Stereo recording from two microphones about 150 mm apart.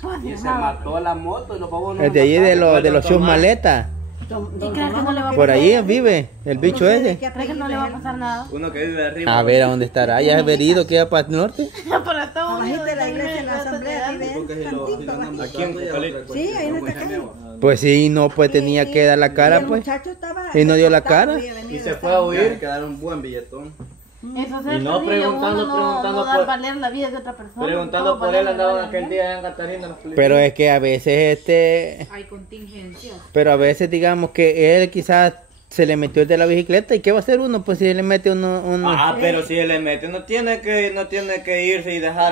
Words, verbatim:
Y se mató la moto y los babos no. Es de ahí de, lo, de los shows maleta. Por ahí vive el bicho ese. ¿Crees que no le va a pasar nada? Uno que vive arriba. A ver a dónde estará. ¿Ya has venido que va para el norte? Para todo. Abajito de la iglesia en la asamblea. Aquí en Eucalipto. Sí, ahí en esta calle. Pues sí, no, pues tenía que dar la cara, pues. Y no dio la cara. Y se fue a huir. Quedaron un buen billetón. Eso y no preguntando, no, preguntando no por valer la vida de otra persona. Preguntando por él andaban aquel día en Catarina. Pero es que a veces este hay contingencias. Pero a veces digamos que él quizás se le metió el de la bicicleta y qué va a hacer uno pues si le mete uno, uno... Ah, pero si le mete no tiene que no tiene que irse y dejar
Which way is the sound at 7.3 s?
5° left (ahead or behind).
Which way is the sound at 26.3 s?
25° left (ahead or behind).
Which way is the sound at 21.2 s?
60° right (ahead or behind).